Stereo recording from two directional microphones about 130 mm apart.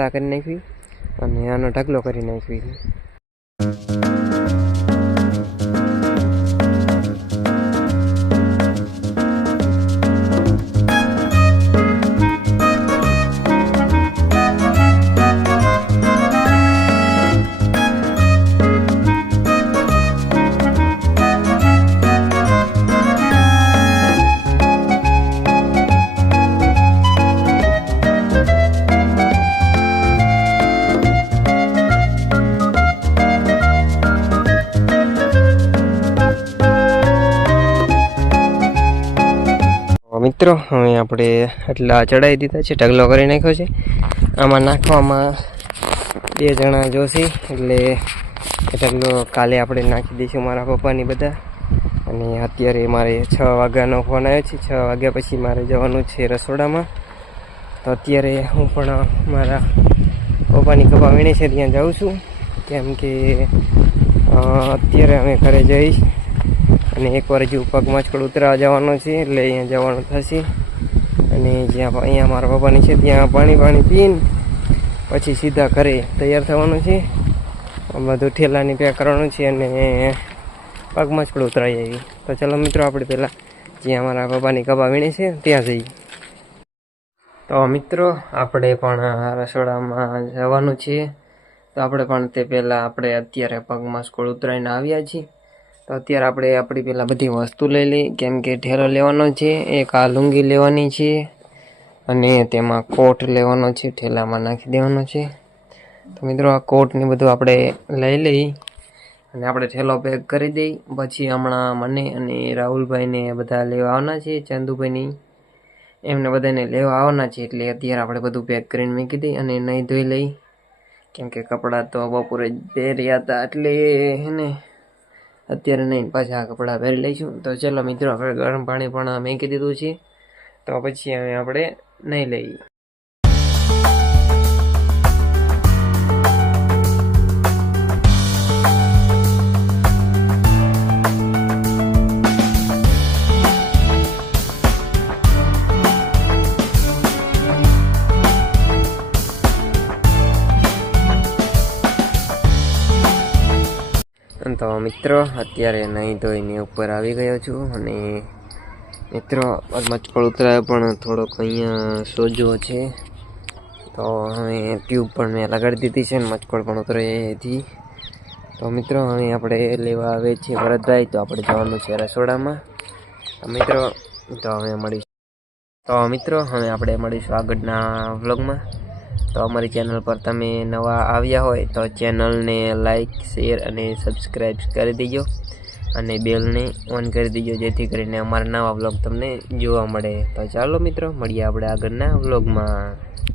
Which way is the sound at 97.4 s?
10° left (ahead or behind).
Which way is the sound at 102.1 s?
25° left (ahead or behind).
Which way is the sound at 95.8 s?
15° right (ahead or behind).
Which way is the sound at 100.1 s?
15° right (ahead or behind).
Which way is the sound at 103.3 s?
25° left (ahead or behind).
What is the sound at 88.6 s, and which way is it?
A man's voice, 25° right (ahead or behind).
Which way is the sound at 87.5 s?
20° right (ahead or behind).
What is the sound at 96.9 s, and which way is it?
Speech, 45° right (ahead or behind).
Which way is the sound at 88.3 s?
Centre (ahead or behind).